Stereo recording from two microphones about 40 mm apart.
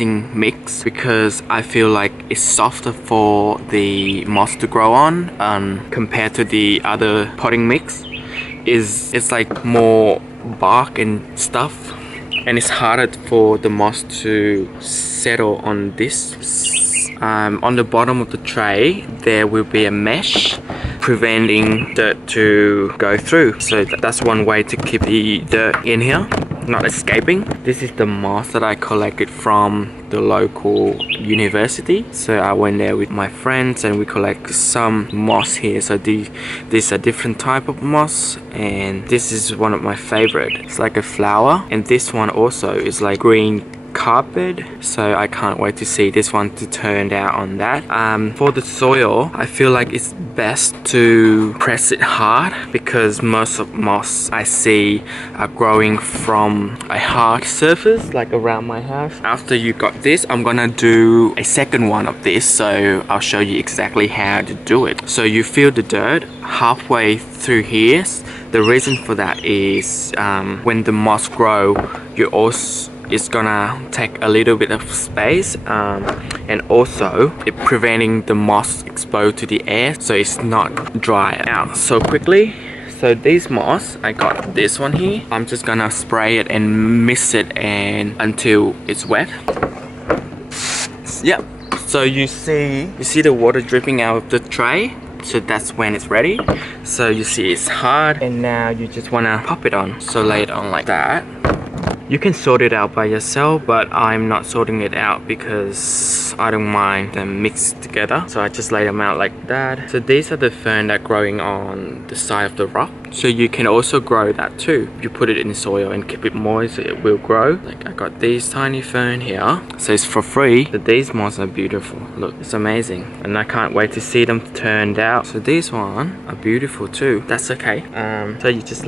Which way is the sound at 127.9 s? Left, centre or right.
Centre.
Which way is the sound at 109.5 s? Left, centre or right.
Centre.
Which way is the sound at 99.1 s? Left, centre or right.
Centre.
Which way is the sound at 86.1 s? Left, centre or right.
Centre.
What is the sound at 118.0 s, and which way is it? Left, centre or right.
Speech, centre.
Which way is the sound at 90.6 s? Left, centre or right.
Centre.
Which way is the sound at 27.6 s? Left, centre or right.
Centre.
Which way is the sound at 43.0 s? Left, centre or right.
Centre.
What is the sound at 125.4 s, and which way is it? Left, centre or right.
Speech, centre.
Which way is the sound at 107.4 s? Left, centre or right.
Centre.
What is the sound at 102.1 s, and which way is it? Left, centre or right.
Speech, centre.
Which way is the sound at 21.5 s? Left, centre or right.
Centre.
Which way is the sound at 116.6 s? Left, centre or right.
Centre.